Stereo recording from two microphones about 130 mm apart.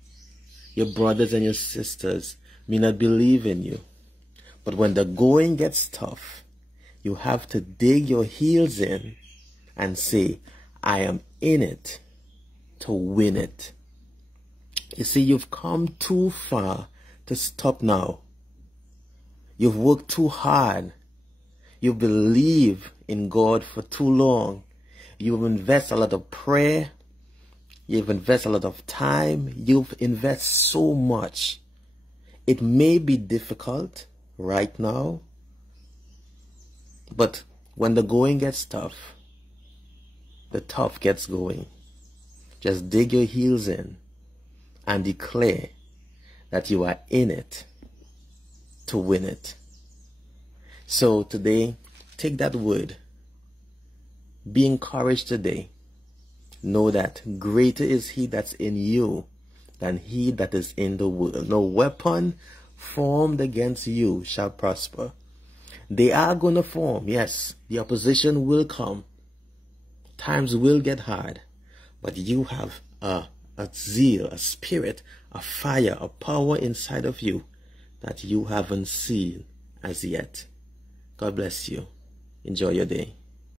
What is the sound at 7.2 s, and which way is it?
Speech, 10° left (ahead or behind).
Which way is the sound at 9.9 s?
Centre (ahead or behind).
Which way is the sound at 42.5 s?
Centre (ahead or behind).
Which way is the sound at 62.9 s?
15° left (ahead or behind).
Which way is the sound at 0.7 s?
10° left (ahead or behind).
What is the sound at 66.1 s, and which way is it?
Speech, 10° left (ahead or behind).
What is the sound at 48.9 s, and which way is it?
Speech, centre (ahead or behind).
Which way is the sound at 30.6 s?
15° left (ahead or behind).